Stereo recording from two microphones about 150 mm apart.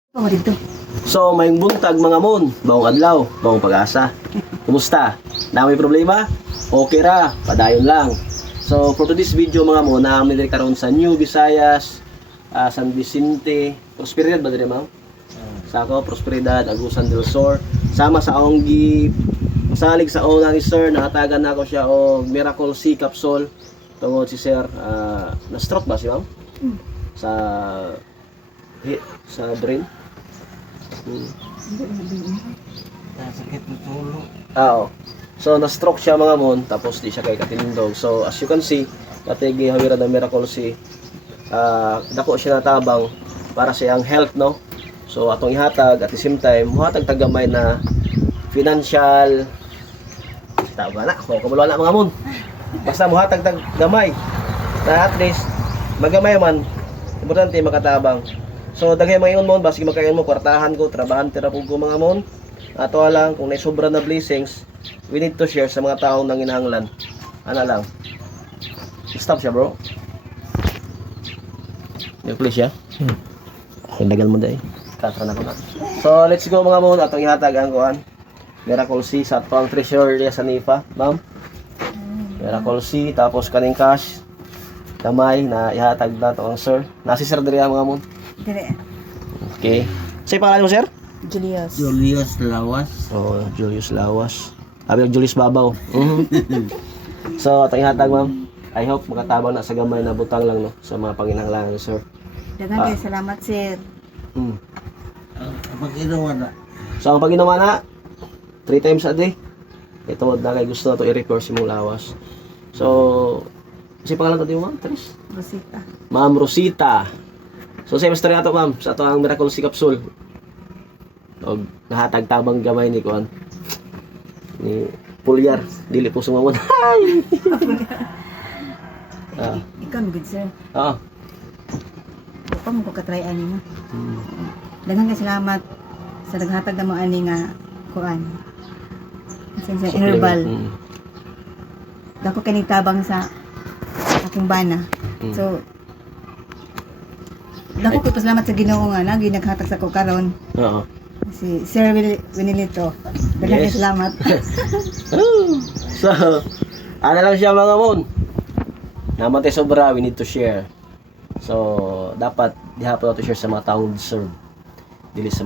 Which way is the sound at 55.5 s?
Centre (ahead or behind).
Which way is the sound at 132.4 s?
Centre (ahead or behind).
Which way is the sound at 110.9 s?
30° right (ahead or behind).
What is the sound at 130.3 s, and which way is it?
Speech, 20° right (ahead or behind).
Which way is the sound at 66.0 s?
5° left (ahead or behind).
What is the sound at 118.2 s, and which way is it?
Speech, 30° right (ahead or behind).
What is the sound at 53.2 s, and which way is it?
A man's voice, 20° right (ahead or behind).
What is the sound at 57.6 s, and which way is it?
A man's voice, 10° right (ahead or behind).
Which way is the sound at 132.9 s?
15° right (ahead or behind).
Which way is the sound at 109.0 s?
30° right (ahead or behind).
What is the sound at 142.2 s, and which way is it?
A woman's voice, 15° right (ahead or behind).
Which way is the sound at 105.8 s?
Centre (ahead or behind).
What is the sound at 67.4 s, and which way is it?
A man's voice, 15° right (ahead or behind).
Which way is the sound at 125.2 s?
25° right (ahead or behind).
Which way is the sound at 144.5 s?
20° right (ahead or behind).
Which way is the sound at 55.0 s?
10° right (ahead or behind).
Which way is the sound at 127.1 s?
15° right (ahead or behind).